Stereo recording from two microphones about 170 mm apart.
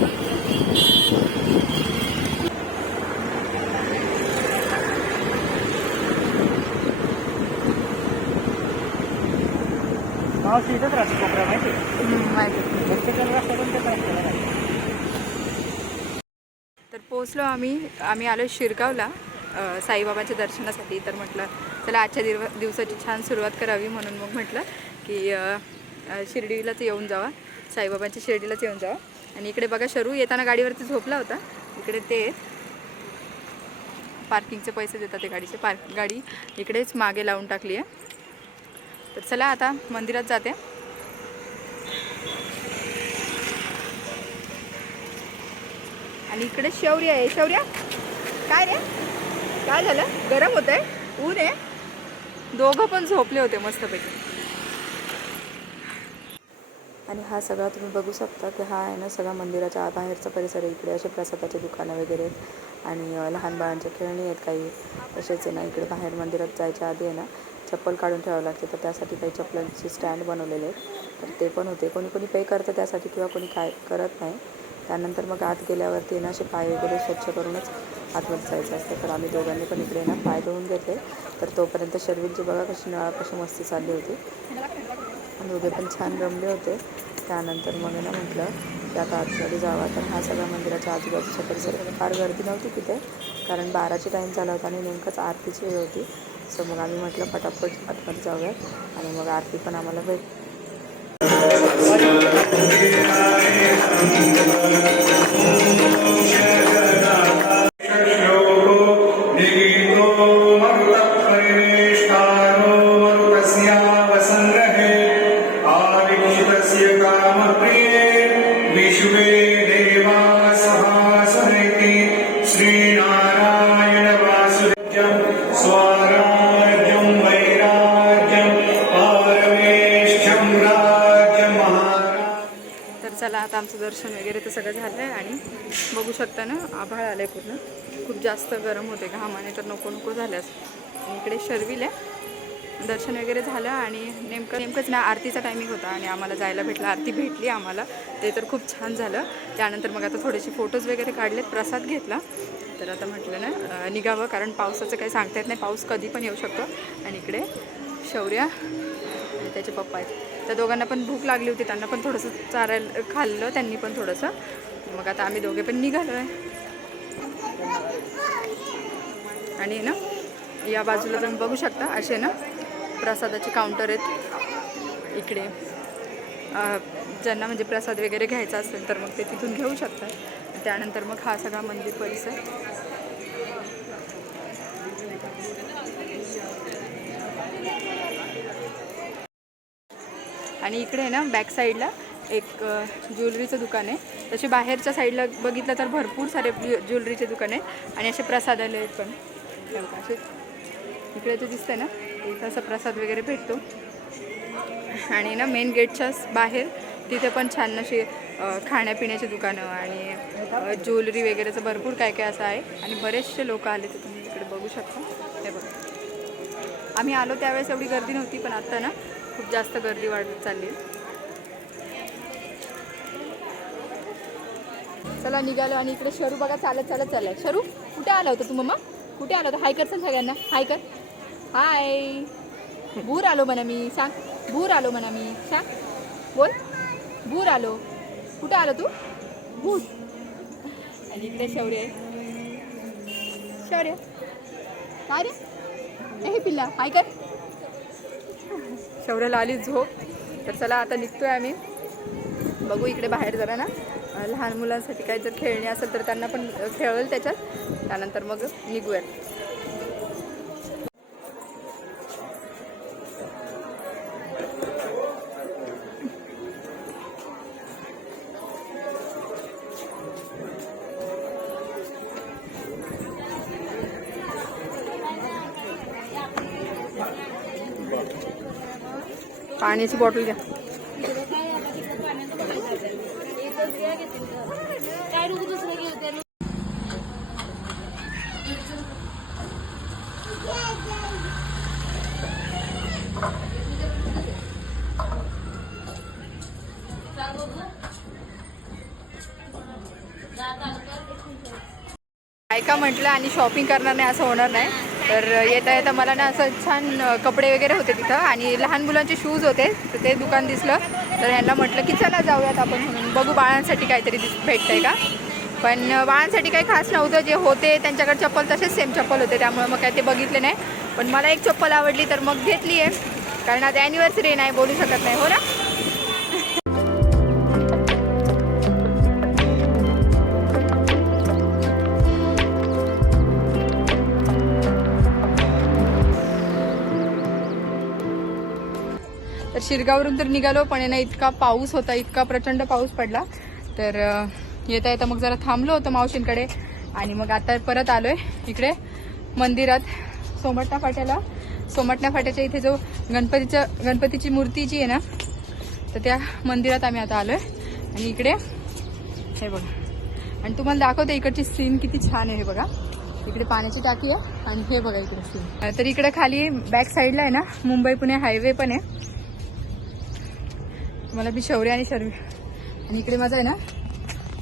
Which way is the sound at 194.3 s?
5° right (ahead or behind).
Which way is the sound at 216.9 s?
10° right (ahead or behind).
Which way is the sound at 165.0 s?
Centre (ahead or behind).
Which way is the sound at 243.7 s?
40° left (ahead or behind).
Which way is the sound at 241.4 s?
35° left (ahead or behind).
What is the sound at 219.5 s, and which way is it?
Speech, 10° right (ahead or behind).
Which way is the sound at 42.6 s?
70° left (ahead or behind).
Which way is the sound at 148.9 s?
Centre (ahead or behind).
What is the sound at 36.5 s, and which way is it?
Speech, 10° left (ahead or behind).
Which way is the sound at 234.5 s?
30° left (ahead or behind).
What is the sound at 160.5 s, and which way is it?
Speech, centre (ahead or behind).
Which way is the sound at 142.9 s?
5° right (ahead or behind).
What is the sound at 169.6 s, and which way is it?
A woman's voice, 5° right (ahead or behind).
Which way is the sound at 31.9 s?
10° right (ahead or behind).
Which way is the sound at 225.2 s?
20° left (ahead or behind).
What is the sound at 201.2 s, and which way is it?
Speech, 25° right (ahead or behind).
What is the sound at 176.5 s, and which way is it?
A woman's voice, 10° left (ahead or behind).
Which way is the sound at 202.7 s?
5° right (ahead or behind).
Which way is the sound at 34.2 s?
Centre (ahead or behind).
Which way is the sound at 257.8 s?
5° left (ahead or behind).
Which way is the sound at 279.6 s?
10° right (ahead or behind).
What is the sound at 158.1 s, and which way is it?
Speech, 15° left (ahead or behind).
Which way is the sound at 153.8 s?
5° right (ahead or behind).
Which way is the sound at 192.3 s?
20° right (ahead or behind).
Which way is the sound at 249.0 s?
15° left (ahead or behind).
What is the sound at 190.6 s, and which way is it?
A woman's voice, 5° right (ahead or behind).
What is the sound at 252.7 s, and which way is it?
A woman's voice, 5° left (ahead or behind).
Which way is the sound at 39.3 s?
5° right (ahead or behind).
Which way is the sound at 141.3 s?
5° right (ahead or behind).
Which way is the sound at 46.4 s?
15° right (ahead or behind).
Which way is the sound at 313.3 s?
Centre (ahead or behind).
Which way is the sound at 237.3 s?
30° left (ahead or behind).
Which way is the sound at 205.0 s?
Centre (ahead or behind).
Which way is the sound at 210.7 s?
Centre (ahead or behind).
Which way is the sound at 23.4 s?
5° right (ahead or behind).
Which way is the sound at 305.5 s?
Centre (ahead or behind).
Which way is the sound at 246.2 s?
25° left (ahead or behind).